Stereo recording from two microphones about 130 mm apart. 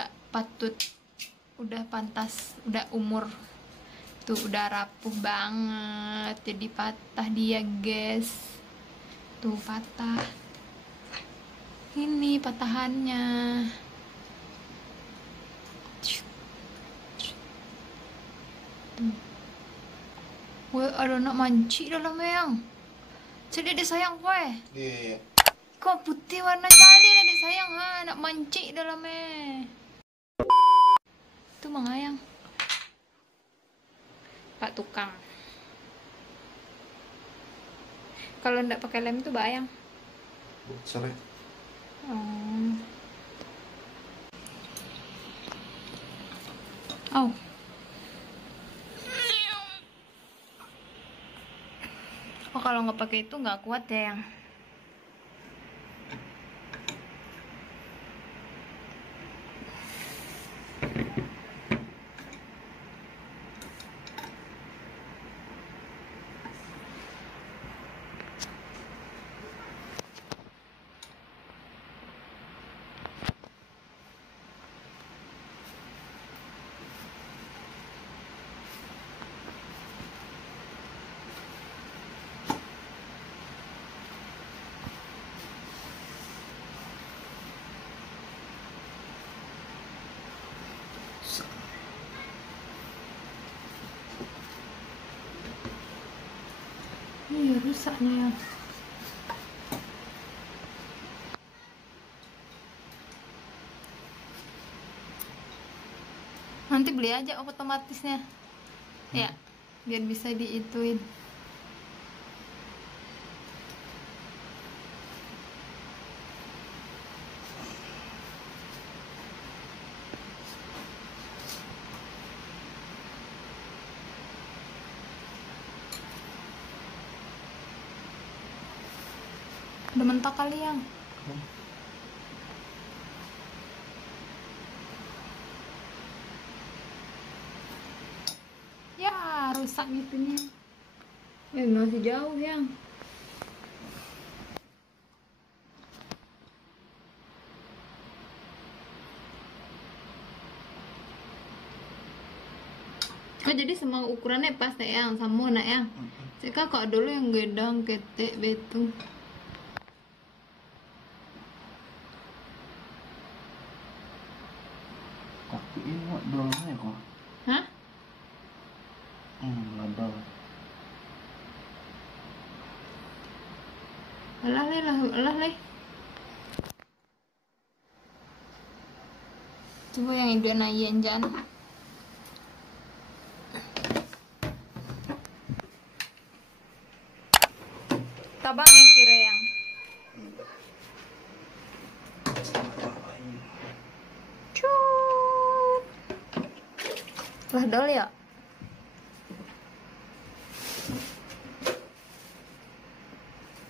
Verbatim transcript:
patut, udah pantas, udah umur tuh udah rapuh banget, jadi patah dia guys. Tuh patah, ini patahannya. Tuh. Weh, ada nak manci dalam yang. Jadi adik sayang weh. Iya, iya. Kok putih warna cali adik sayang ha, nak manci dalam eh. Tuh mangayang. Pak tukang. Kalau ndak pakai lem tuh bayang. Seret. Oh. Oh. Oh, kalau nggak pakai itu nggak kuat ya yang. Iya, rusaknya ya. Nanti beli aja otomatisnya. Hmm. Ya, biar bisa diituin. Udah mentok kali yang. Hmm. Ya rusak gitunya. Eh masih jauh yang. Oh jadi semua ukurannya pas ya yang sama nak yang. Saya kok dulu yang gedang ketek betul. Tapi ini buat dolanya kok. Hah? Hmm, label. Alah leh, alah leh. Coba yang itu nayan jan. Tabang yang kira yang. Lah dol ya.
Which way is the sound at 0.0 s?
Centre (ahead or behind).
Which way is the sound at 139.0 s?
20° left (ahead or behind).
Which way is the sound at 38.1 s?
10° left (ahead or behind).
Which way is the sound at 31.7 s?
10° left (ahead or behind).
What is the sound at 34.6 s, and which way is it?
A woman's voice, 5° left (ahead or behind).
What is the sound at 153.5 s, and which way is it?
A woman's voice, 65° left (ahead or behind).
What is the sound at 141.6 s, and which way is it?
Speech, 50° left (ahead or behind).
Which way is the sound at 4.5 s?
Centre (ahead or behind).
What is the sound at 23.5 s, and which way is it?
Ding, centre (ahead or behind).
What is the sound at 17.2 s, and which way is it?
Mouse, 5° left (ahead or behind).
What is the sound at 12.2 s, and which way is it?
Music, centre (ahead or behind).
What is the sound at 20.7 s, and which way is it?
Music, 5° left (ahead or behind).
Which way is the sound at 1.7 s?
Centre (ahead or behind).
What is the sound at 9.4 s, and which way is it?
Music, centre (ahead or behind).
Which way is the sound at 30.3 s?
Centre (ahead or behind).